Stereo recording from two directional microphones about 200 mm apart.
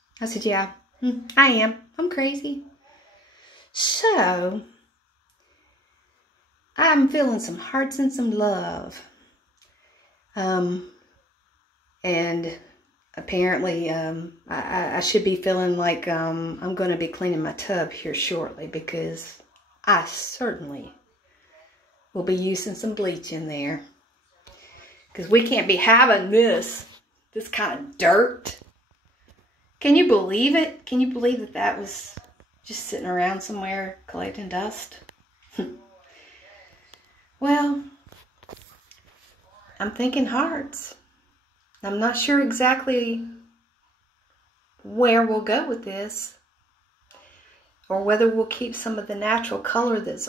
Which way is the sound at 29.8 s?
5° left (ahead or behind).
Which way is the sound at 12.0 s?
15° left (ahead or behind).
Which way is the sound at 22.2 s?
15° left (ahead or behind).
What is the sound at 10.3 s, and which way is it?
Speech, 20° left (ahead or behind).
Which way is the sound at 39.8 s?
10° left (ahead or behind).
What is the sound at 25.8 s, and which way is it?
Speech, 10° left (ahead or behind).